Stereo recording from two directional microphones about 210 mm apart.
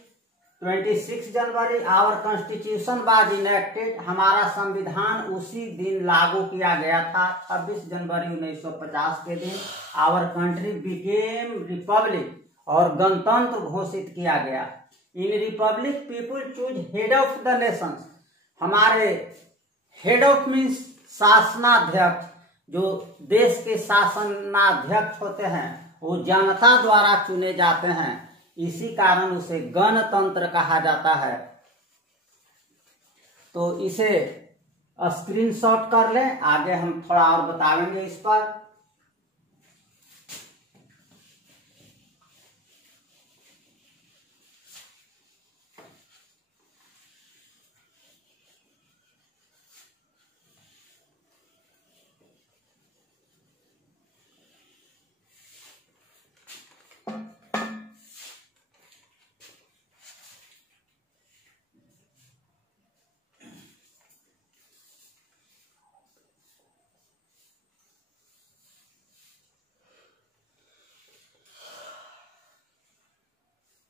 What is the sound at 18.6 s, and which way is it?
A man's voice, 15° right (ahead or behind).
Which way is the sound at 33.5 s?
25° right (ahead or behind).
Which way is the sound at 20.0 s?
20° right (ahead or behind).